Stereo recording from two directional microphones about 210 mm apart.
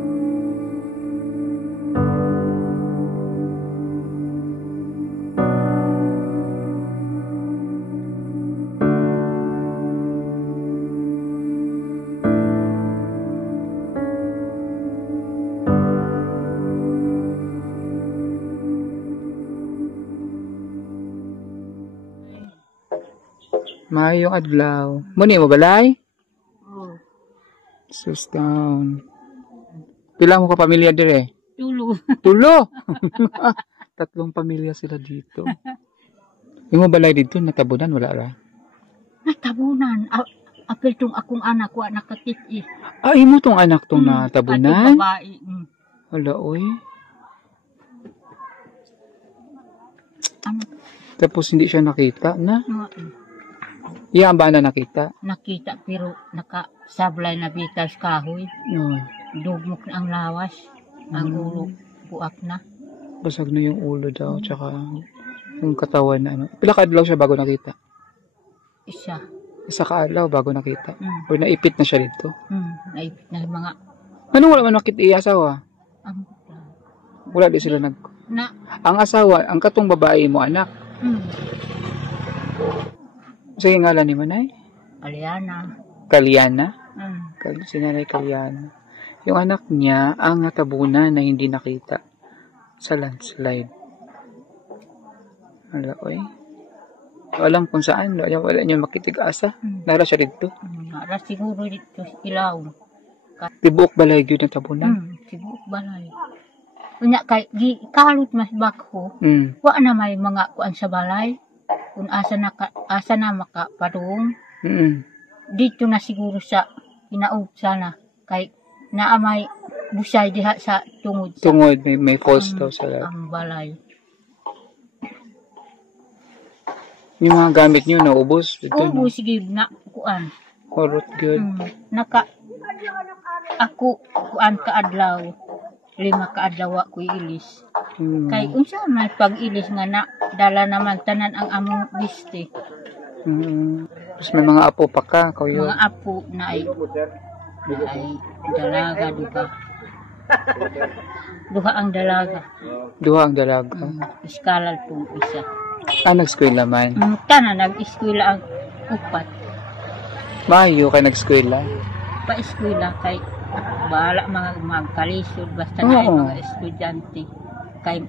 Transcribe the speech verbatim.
Maayong adlaw. Muni mo balay? Oo. Oh. Sus down. Pila mo ka pamilya dire? Tulo. Tulo? Tatlong pamilya sila dito. Yung balay dito, natabunan, wala ra? Natabunan. Apil tong akong anak ko, nakatit-i. Ah, imo tong anak tong hmm, natabunan? Ating babae. Hmm. Wala, oy. Ano? Tapos hindi siya nakita na? Hmm. Iyan ba na nakita? Nakita, pero nakasablay na bitas kahoy. Hmm. Dugmok na ang lawas. Ang hmm. ulo, buak na. Basag na yung ulo daw, hmm. tsaka yung katawan na ano. Pila kaadlaw siya bago nakita? Isa. Isa kaadlaw bago nakita? Hmm. O naipit na siya dito? Hmm, naipit na mga... Anong wala man nakita iya asawa? Um, wala di sila nag... Na. Ang asawa, ang katong babae mo anak? Hmm. Sige ngalan ni Manay? Kaliana. Kaliana? Hmm. Si Nanay Kaliana. Yung anak niya, ang natabunan na hindi nakita sa landslide. Wala, oy. Alam kung saan, wala, wala niya makitig-asa. Hmm. Nara siya dito? Hmm. Nara siguro dito, ilaw. Tibuok balay yun natabunan? Hmm. Tibuok balay. Kunya kay, di, kalot mas bakho. Hmm. Wa na may mga kuan sa balay. Kung asa na, asa na makapadung, mm-hmm. dito na siguro sa kinaub sana. Kay naamay busay diha sa tungod. Sa, tungod, may, may falls daw sa ang balay. Yung mga gamit nyo naubos? Ubos, sige, na, kuan. Korot, good. Hmm, naka, ako, kuan kaadlaw. Lima kaadlaw ko ilis. Hmm. Kay unsa may pag-ilis nga na dala naman tanan ang among biste. Hmm. Tapos may mga apo pa ka, kayo. Mga apo na ay ay dalaga duha. Duha ang dalaga. Duha ang dalaga. Hmm. Iskaral tong isa. Ah, nag-eskwela man? Hmm, tanan nag-eskwela ang upat. Maayo kay nag-eskwela? Pa-eskwela kay bahala mga magkalisod basta na ay mga estudyante. Kay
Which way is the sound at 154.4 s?
5° left (ahead or behind).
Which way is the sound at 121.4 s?
30° left (ahead or behind).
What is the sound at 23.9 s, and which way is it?
Speech, 20° left (ahead or behind).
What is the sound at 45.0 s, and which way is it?
Speech, centre (ahead or behind).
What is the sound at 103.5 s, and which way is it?
Speech, 30° left (ahead or behind).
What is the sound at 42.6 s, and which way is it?
Speech, 30° left (ahead or behind).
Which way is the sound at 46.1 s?
25° left (ahead or behind).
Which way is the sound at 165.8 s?
25° left (ahead or behind).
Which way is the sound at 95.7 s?
20° left (ahead or behind).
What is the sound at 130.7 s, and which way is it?
Speech, 30° left (ahead or behind).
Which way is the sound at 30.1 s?
20° left (ahead or behind).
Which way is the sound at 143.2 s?
25° left (ahead or behind).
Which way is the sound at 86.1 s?
25° left (ahead or behind).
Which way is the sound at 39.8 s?
Centre (ahead or behind).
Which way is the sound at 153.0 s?
25° left (ahead or behind).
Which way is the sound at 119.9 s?
Centre (ahead or behind).